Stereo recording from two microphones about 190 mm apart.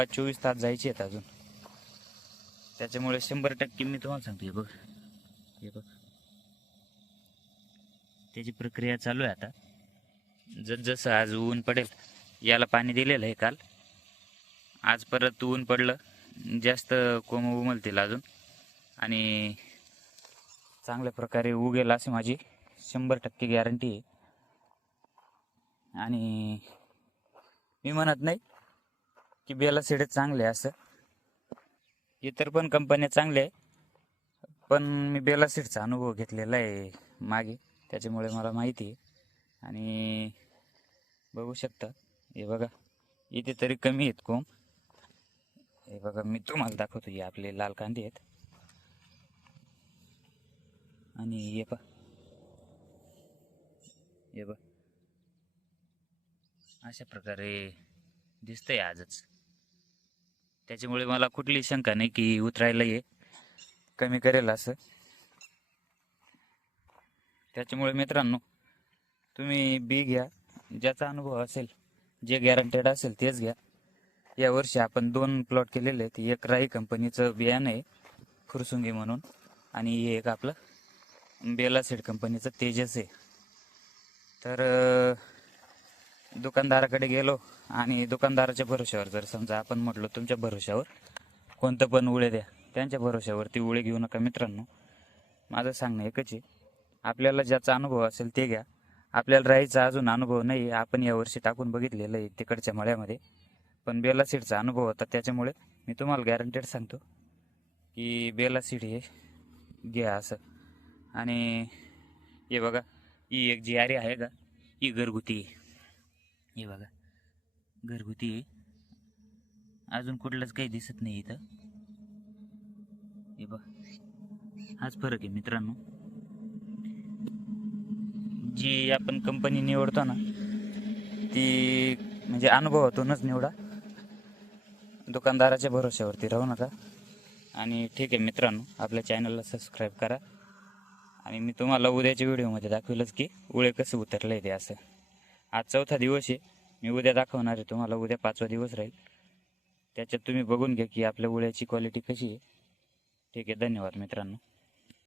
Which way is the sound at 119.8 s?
5° left (ahead or behind).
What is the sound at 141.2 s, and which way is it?
Speech, 10° left (ahead or behind).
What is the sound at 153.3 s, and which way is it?
Speech, 10° left (ahead or behind).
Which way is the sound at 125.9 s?
30° right (ahead or behind).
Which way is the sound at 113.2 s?
15° left (ahead or behind).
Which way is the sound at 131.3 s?
20° left (ahead or behind).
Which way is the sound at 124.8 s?
5° left (ahead or behind).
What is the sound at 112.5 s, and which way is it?
Mantra, 25° left (ahead or behind).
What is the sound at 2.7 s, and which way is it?
Speech, 15° left (ahead or behind).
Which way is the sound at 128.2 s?
5° left (ahead or behind).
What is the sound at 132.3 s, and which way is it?
Speech, 15° left (ahead or behind).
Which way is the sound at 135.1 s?
15° left (ahead or behind).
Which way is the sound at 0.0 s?
10° left (ahead or behind).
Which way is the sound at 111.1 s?
20° left (ahead or behind).